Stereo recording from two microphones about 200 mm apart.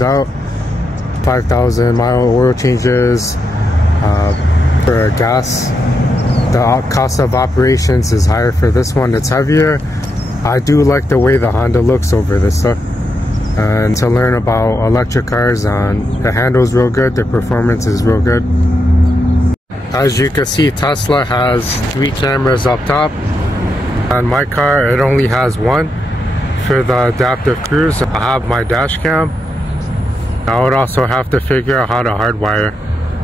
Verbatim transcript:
out five thousand mile oil changes uh, for gas. The cost of operations is higher for this one. It's heavier. I do like the way the Honda looks over this stuff. And to learn about electric cars, on the handle's real good, the performance is real good. As you can see, Tesla has three cameras up top. On my car, it only has one. For the adaptive cruise, I have my dash cam. I would also have to figure out how to hardwire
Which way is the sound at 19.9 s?
15° left (ahead or behind).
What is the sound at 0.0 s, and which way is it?
Speech, 15° left (ahead or behind).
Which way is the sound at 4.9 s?
15° left (ahead or behind).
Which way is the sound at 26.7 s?
Centre (ahead or behind).